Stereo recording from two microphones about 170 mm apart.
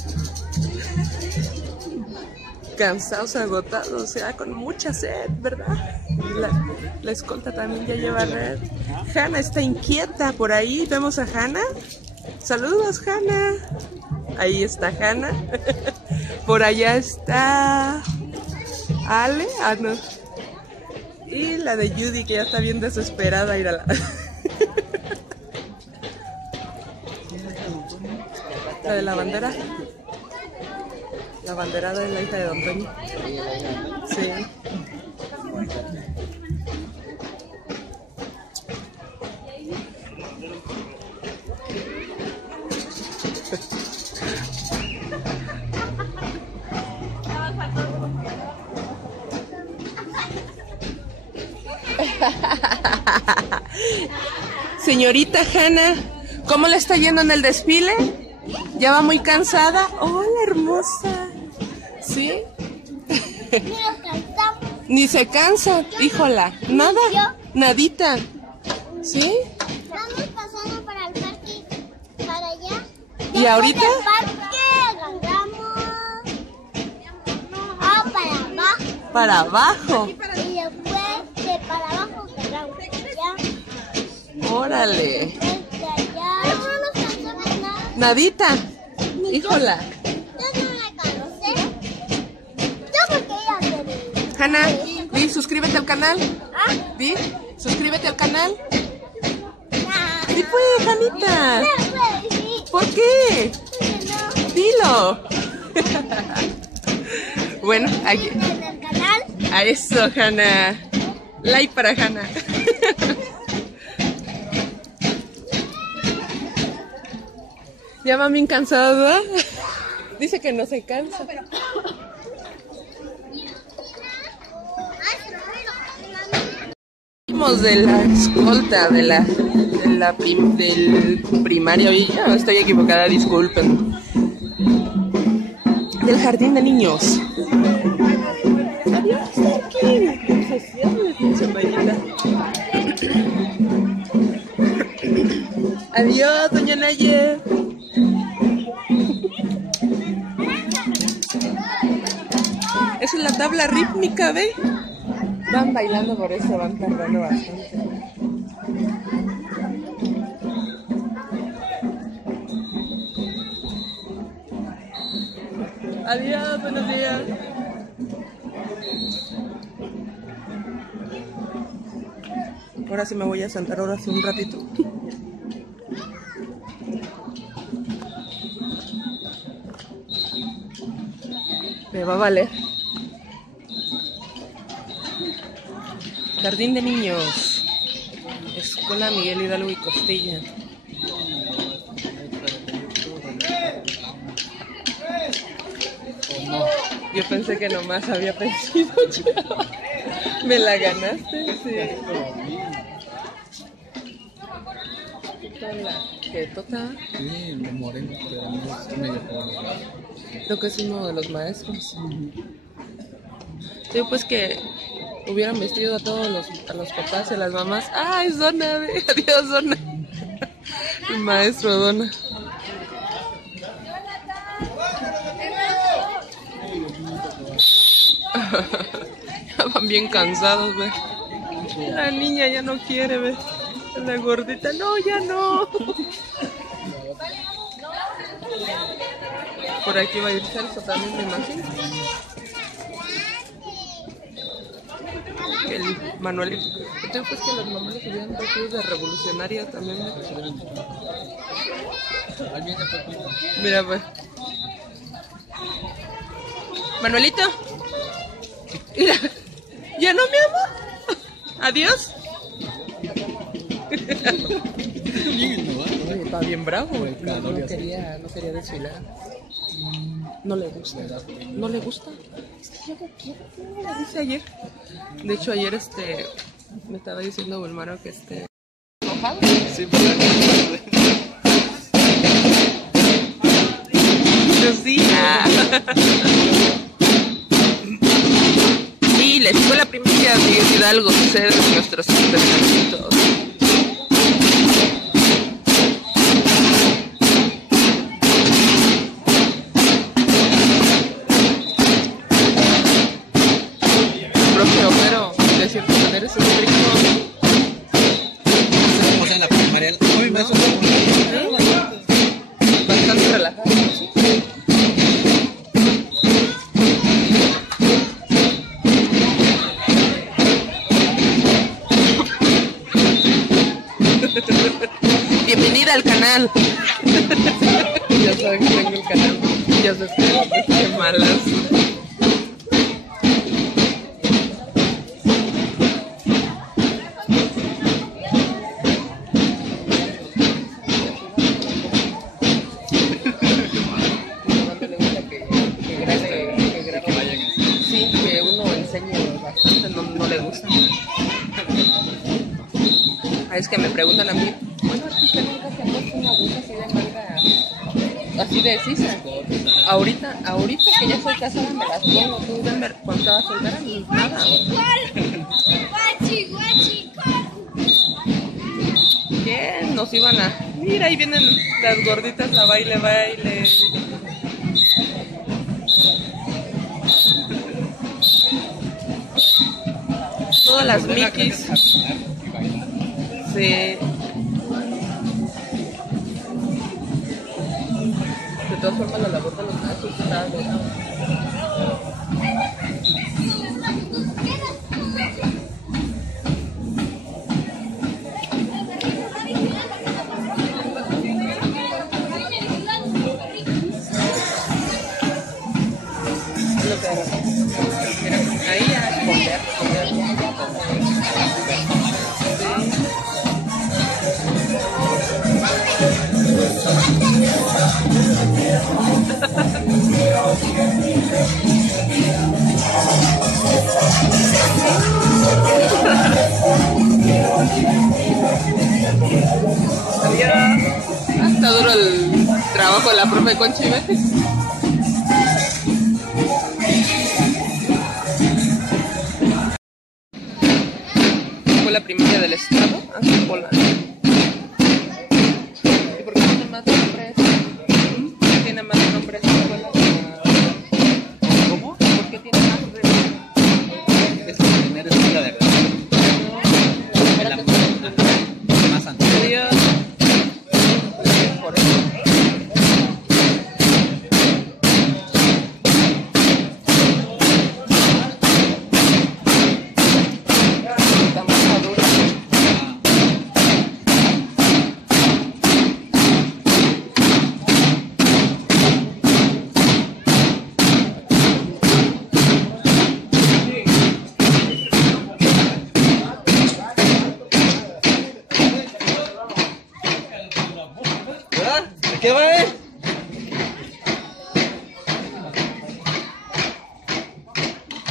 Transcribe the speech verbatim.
Cansados, agotados, ya con mucha sed, ¿verdad? La, la escolta también ya lleva red. Hanna está inquieta por ahí. ¿Vemos a Hanna? Saludos, Hanna. Ahí está Hanna. Por allá está Ale. Ah, no. Y la de Judy, que ya está bien desesperada. Írala. La de la bandera. La banderada de la hija de Don Toño. Sí. Señorita Hanna, ¿cómo le está yendo en el desfile? ¿Ya va muy cansada? ¡Hola, hermosa! ¿Sí? Ni se cansa, híjola. ¿Nada? Nadita. ¿Sí? Vamos pasando para el parque, para allá. ¿Y ahorita? Del parque agarramos ah, para abajo. ¿Para abajo? Y después de para abajo agarramos allá. ¡Órale! Y después de allá. No nos cansamos de nada. ¿Nadita? Híjola. Hanna, di, suscríbete al canal. ¿Ah? Di, suscríbete al canal. No. Di pues, Janita. No puedo decir. ¿Por qué? No. Dilo. Bueno, aquí. ¿En el canal? A eso, Hanna. Like para Hanna. Ya va bien cansada. Dice que no se cansa. No, pero... de la escolta de la, de la prim, del primario, y ya estoy equivocada, disculpen, del jardín de niños. Adiós, adiós, doña Naye. Esa es la tabla rítmica, ¿ve? Van bailando, por eso van tardando bastante. Adiós, buenos días. Ahora sí me voy a sentar ahora sí un ratito. Me va a valer. Jardín de niños, Escuela Miguel Hidalgo y Costilla. Yo pensé que nomás había pensado yo. ¿Me la ganaste? Sí. ¿Qué toca? Sí, los morenos, pero medio colorado. Creo que es uno de los maestros. Sí, pues que hubieran vestido a todos los, a los papás y a las mamás. ¡Ah, es Dona! Adiós, Dona. El maestro Dona. Ya van bien cansados, ve. La niña ya no quiere, ve. La gordita, no, ya no. Por aquí va a ir Celso también, me imagino. El Manuelito. Entonces, pues que las mamás les hubieran vestido de revolucionaria también. Mira, pues. Manuelito. Mira. ¿Ya no, mi amor? Adiós. Está bien bravo. No, no quería, no quería desfilar. No le gusta. ¿No le gusta? Es que yo no quiero. Me dice ayer. De hecho, ayer este me estaba diciendo Bulmaro que este... ¿Enojado? Sí, pero... Lucía. Y les digo la primicia de Hidalgo, sucede en nuestros pensamientos. Propio, pero de cierta manera es estricto. Estamos en la primaria. Hoy me hace bastante relajado. Bienvenida al canal. Ya saben que tengo el canal. Ya se espero, qué malas. Sí, que uno enseñe bastante, no, no le gusta. Ah, es que me preguntan a mí, bueno, ¿usted nunca se ha puesto una blusa así de manga, así de sisa? Ahorita, ahorita que ya soy casada me las pongo, tú Denver, cuando estaba soltera ni nada. Bien, nos iban a... Mira, ahí vienen las gorditas a baile, baile. Todas las Mickeys. Sí. De todas formas la labor de los maestros está buena. Ahí a esconder, esconder. Está duro el trabajo de la profe Conchi, ¿ves? Fue la primicia del estado, así por la... ¿Y por qué tiene más nombres? ¿Tiene más nombres? ¿Cómo? ¿Por qué tiene más nombres? Es que primero es una de acá. No, la más antigua. Por eso. ¿Qué va, eh?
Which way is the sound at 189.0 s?
5° right (ahead or behind).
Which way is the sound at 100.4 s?
15° right (ahead or behind).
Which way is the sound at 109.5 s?
Centre (ahead or behind).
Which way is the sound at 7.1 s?
20° right (ahead or behind).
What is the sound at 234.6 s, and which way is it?
Speech, centre (ahead or behind).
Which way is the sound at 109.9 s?
Centre (ahead or behind).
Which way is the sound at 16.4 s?
5° right (ahead or behind).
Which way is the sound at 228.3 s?
5° right (ahead or behind).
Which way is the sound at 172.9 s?
15° right (ahead or behind).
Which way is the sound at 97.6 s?
25° right (ahead or behind).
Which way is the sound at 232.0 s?
10° right (ahead or behind).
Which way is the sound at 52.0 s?
30° right (ahead or behind).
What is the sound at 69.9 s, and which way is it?
Children playing, centre (ahead or behind).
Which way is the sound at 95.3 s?
15° right (ahead or behind).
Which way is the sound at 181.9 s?
10° left (ahead or behind).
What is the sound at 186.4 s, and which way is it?
Speech, centre (ahead or behind).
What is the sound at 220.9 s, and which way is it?
Speech, 15° right (ahead or behind).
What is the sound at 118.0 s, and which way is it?
A woman's voice, 20° right (ahead or behind).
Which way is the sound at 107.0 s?
Centre (ahead or behind).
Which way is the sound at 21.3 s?
20° right (ahead or behind).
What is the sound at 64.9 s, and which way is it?
Speech, 40° right (ahead or behind).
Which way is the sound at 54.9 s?
40° right (ahead or behind).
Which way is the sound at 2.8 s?
20° right (ahead or behind).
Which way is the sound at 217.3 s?
25° right (ahead or behind).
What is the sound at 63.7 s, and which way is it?
Children playing, 25° right (ahead or behind).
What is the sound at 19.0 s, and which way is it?
A woman's voice, 10° right (ahead or behind).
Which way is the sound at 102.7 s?
10° right (ahead or behind).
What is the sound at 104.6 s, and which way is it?
Speech, 10° right (ahead or behind).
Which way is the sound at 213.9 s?
10° right (ahead or behind).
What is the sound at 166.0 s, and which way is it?
Speech, 25° right (ahead or behind).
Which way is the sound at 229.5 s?
10° right (ahead or behind).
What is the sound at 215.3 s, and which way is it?
Speech, 25° right (ahead or behind).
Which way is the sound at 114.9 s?
70° right (ahead or behind).